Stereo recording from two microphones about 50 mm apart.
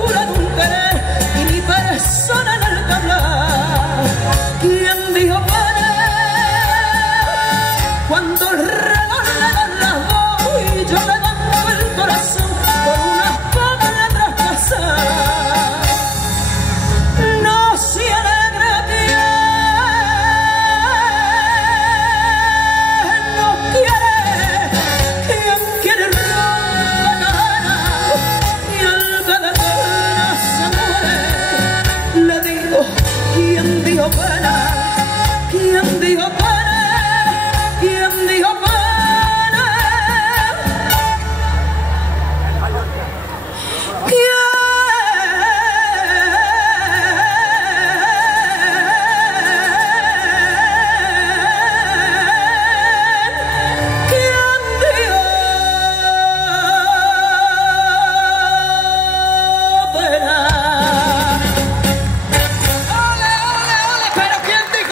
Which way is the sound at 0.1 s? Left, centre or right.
Left.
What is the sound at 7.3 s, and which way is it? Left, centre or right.
Music, centre.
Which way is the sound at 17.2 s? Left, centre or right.
Left.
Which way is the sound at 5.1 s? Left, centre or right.
Left.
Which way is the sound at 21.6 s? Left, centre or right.
Left.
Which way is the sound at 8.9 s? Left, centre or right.
Left.